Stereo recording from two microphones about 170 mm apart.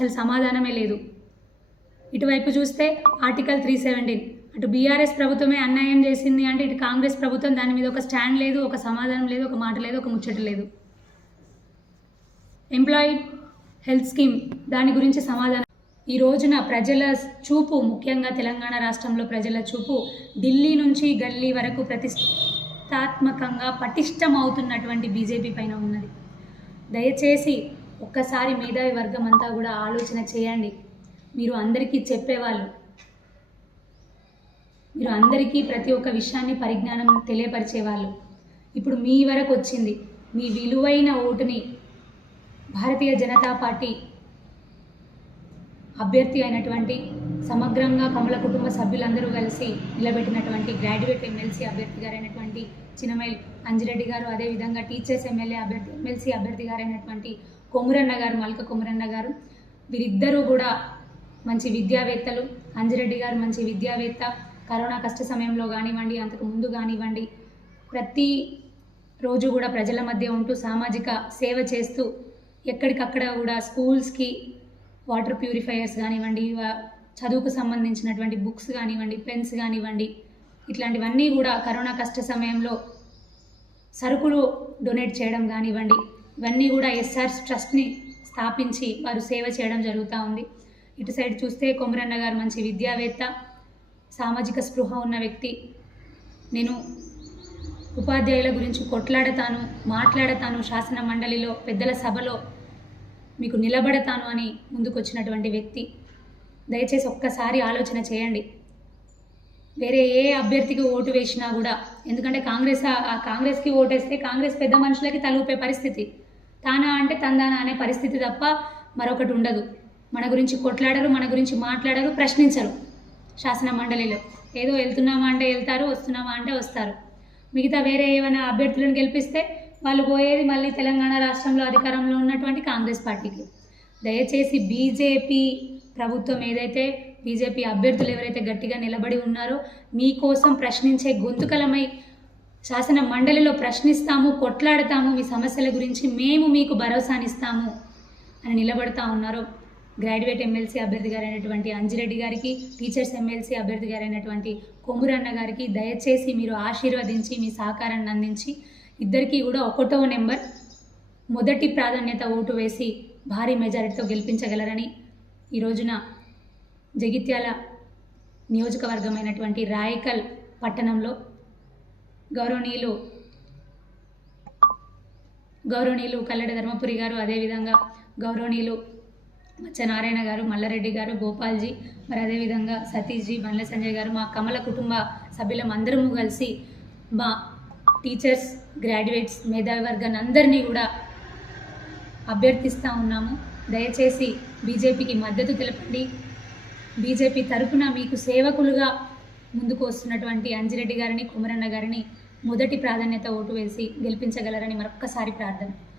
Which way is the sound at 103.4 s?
Centre (ahead or behind).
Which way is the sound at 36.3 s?
5° left (ahead or behind).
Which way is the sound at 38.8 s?
5° left (ahead or behind).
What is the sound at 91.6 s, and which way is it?
A woman's voice, centre (ahead or behind).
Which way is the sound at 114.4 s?
5° left (ahead or behind).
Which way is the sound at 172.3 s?
Centre (ahead or behind).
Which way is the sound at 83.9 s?
5° left (ahead or behind).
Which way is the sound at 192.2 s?
Centre (ahead or behind).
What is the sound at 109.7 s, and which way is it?
A woman's voice, centre (ahead or behind).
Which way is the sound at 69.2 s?
5° left (ahead or behind).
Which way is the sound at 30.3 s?
Centre (ahead or behind).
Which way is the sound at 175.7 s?
Centre (ahead or behind).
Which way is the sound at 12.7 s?
5° left (ahead or behind).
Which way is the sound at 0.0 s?
Centre (ahead or behind).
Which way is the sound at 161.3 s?
Centre (ahead or behind).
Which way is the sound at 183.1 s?
Centre (ahead or behind).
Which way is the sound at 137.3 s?
Centre (ahead or behind).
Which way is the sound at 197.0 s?
5° left (ahead or behind).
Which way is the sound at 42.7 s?
5° left (ahead or behind).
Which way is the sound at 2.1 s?
5° left (ahead or behind).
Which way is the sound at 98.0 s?
5° left (ahead or behind).